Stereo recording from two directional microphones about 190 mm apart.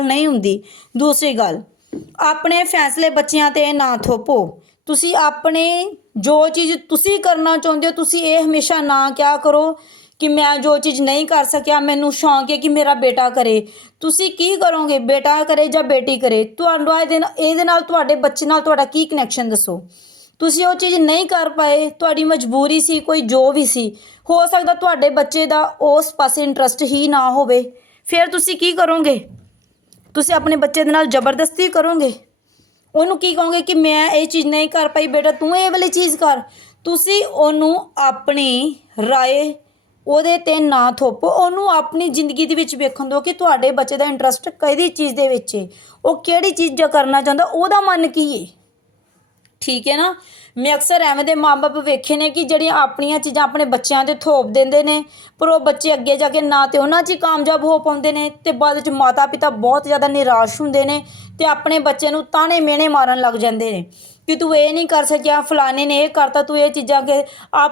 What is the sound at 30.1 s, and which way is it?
A woman's voice, 20° right (ahead or behind).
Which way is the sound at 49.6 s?
30° left (ahead or behind).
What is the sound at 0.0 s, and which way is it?
A woman's voice, 30° left (ahead or behind).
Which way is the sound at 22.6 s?
25° left (ahead or behind).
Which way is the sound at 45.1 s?
20° left (ahead or behind).